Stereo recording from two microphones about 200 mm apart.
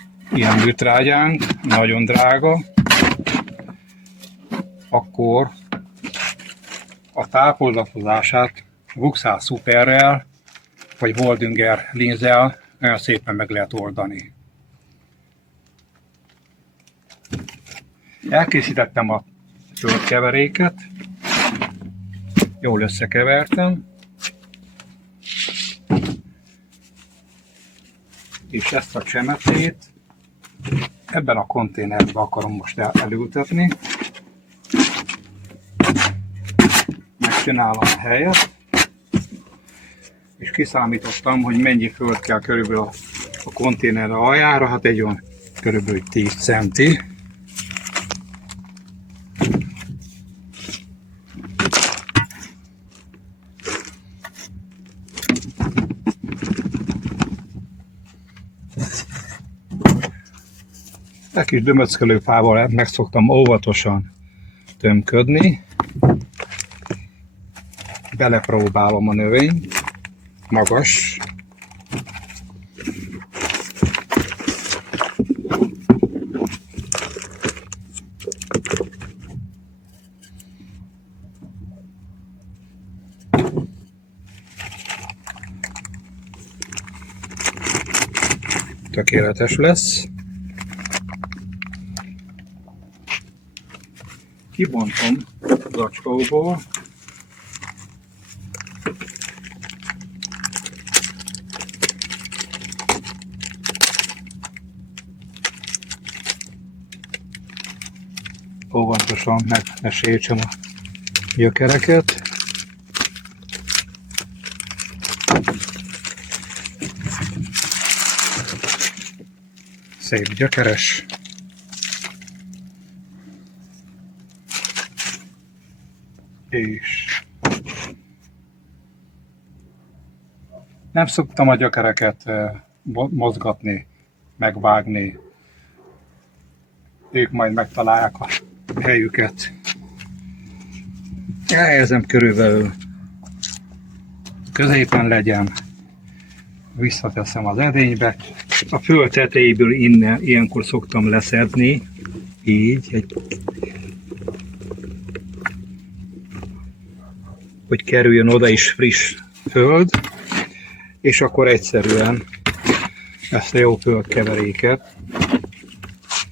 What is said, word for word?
ilyen műtrágyánk, nagyon drága, akkor a tápoldatozását Vuxál Superrel vagy Waldinger linzzel nagyon szépen meg lehet oldani. Elkészítettem a tölgykeveréket, jól összekevertem, és ezt a csemetét ebben a konténerbe akarom most elültetni. Megcsinálom a helyet, és kiszámítottam, hogy mennyi föld kell körülbelül a konténer aljára, hát egy olyan körülbelül tíz centi. Egy kis dömöckelőfával meg szoktam óvatosan tömködni. Belepróbálom a növényt. Magas. Tökéletes lesz. Kibontom zacskóból. Óvatosan meg ne sértsem a gyökereket. Szép gyökeres. És nem szoktam a gyökereket mozgatni, megvágni. Ők majd megtalálják a helyüket. Elhelyezem körülbelül, középen legyen, visszateszem az edénybe. A föld tetejéből innen ilyenkor szoktam leszedni, így, egy, hogy kerüljön oda is friss föld, és akkor egyszerűen ezt a jó földkeveréket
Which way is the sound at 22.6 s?
50° left (ahead or behind).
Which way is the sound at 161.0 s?
60° left (ahead or behind).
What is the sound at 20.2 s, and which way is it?
Speech, 35° left (ahead or behind).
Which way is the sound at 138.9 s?
45° left (ahead or behind).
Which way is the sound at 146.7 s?
45° left (ahead or behind).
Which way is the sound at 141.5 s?
55° left (ahead or behind).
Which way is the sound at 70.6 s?
60° left (ahead or behind).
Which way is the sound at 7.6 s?
35° left (ahead or behind).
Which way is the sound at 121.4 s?
5° left (ahead or behind).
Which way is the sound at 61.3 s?
40° left (ahead or behind).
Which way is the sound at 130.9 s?
25° left (ahead or behind).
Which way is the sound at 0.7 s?
55° left (ahead or behind).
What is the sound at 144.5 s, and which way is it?
Speech, 40° left (ahead or behind).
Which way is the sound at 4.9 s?
50° left (ahead or behind).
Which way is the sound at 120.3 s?
60° left (ahead or behind).